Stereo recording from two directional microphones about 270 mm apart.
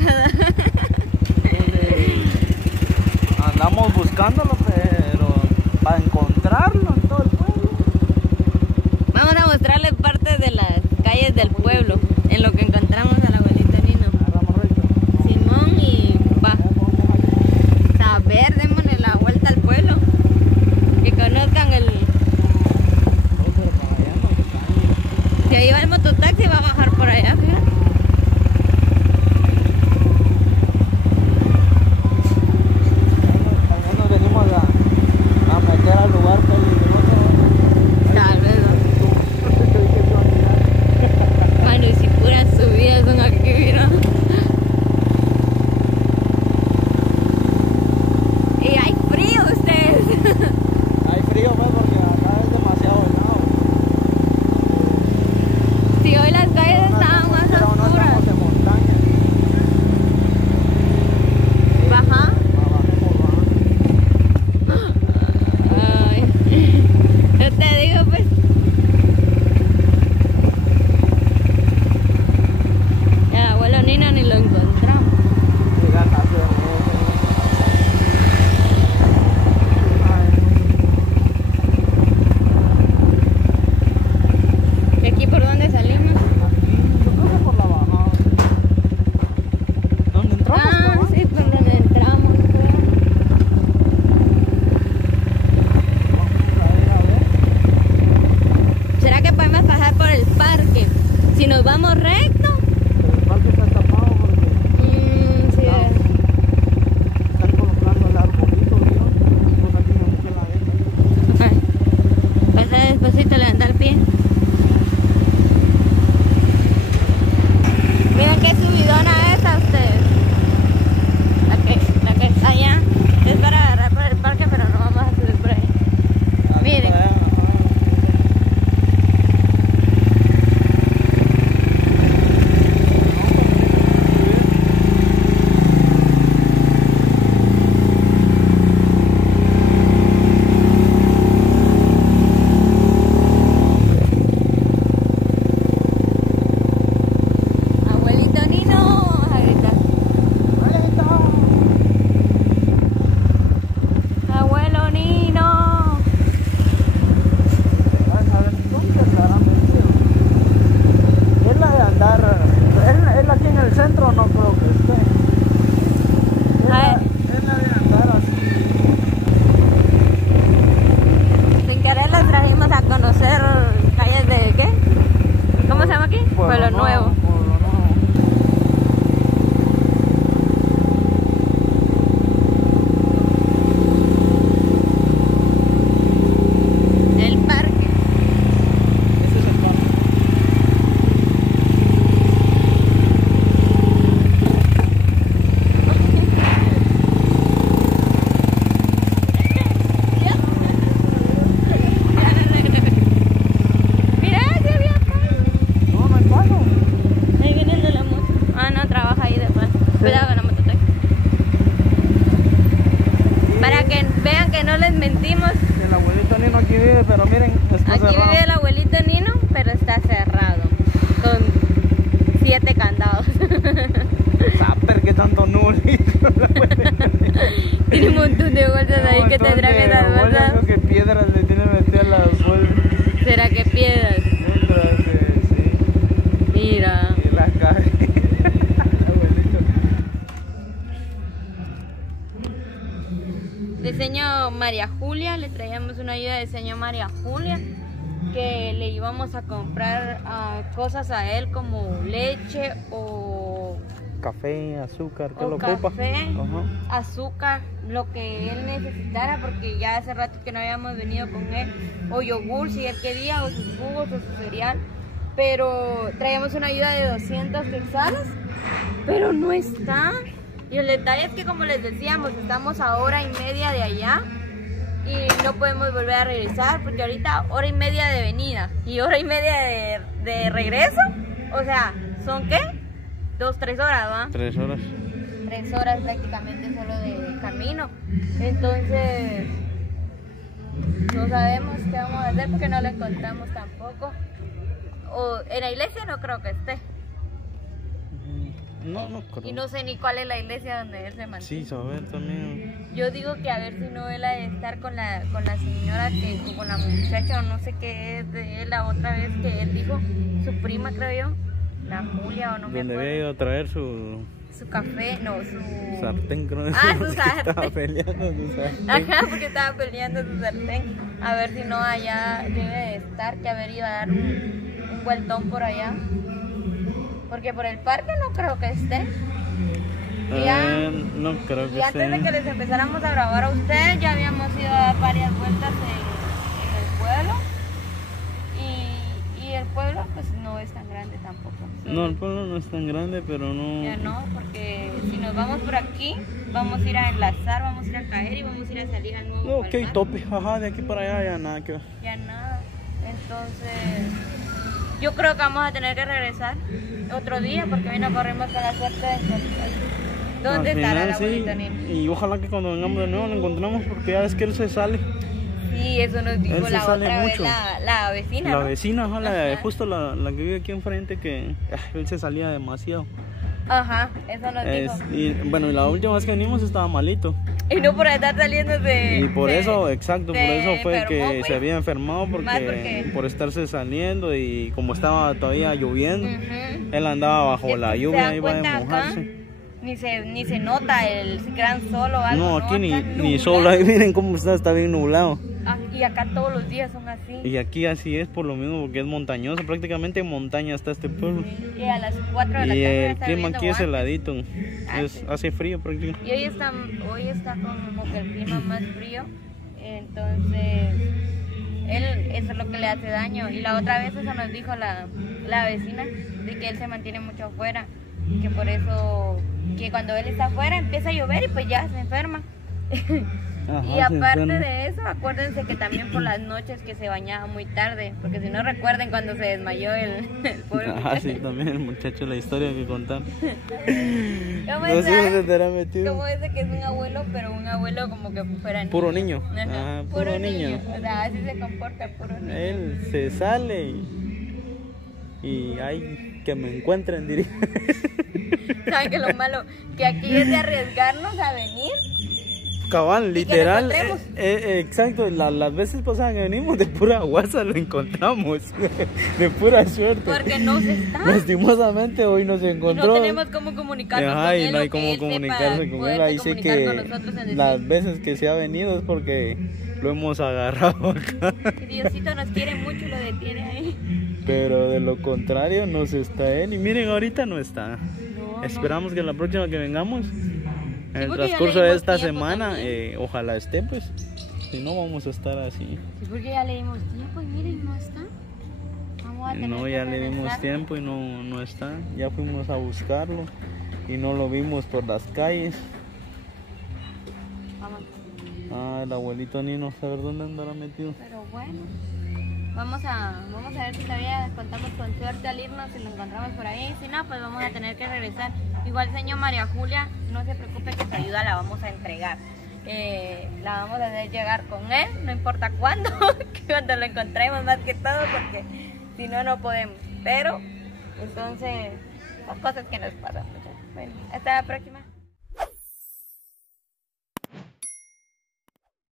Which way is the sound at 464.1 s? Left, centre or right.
Centre.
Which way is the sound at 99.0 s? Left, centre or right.
Left.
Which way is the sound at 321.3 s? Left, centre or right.
Centre.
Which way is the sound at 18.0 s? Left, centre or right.
Left.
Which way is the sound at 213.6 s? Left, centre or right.
Centre.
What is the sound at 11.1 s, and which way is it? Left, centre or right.
Vehicle, left.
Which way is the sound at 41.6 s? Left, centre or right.
Left.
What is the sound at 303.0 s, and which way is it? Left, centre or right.
Music, centre.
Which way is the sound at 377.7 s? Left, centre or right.
Centre.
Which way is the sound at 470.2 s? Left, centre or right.
Centre.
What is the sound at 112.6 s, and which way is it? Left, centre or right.
Vehicle, left.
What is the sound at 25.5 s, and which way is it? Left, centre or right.
Vehicle, left.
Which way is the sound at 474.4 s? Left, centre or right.
Centre.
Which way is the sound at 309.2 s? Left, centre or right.
Right.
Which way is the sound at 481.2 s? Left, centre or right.
Centre.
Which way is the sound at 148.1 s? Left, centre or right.
Centre.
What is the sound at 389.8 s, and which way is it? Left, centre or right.
Speech, centre.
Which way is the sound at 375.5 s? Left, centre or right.
Centre.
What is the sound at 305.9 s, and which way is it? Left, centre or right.
Speech, centre.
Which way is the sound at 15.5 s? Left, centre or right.
Left.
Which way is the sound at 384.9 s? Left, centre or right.
Centre.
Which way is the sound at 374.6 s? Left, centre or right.
Centre.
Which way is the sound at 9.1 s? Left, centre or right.
Left.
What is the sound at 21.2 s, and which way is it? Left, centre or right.
Vehicle, left.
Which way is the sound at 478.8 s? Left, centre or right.
Centre.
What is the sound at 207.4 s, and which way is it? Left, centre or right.
Vehicle, right.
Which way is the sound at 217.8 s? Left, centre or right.
Centre.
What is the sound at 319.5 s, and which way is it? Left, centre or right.
Music, centre.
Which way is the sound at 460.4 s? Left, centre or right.
Centre.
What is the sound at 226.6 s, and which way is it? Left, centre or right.
Vehicle, centre.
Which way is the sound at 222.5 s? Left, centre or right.
Centre.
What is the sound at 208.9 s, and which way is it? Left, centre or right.
Vehicle, centre.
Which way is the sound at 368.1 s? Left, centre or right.
Centre.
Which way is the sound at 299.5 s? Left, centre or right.
Centre.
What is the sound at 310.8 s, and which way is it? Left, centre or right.
Speech, centre.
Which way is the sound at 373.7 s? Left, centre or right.
Centre.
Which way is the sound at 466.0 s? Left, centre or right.
Centre.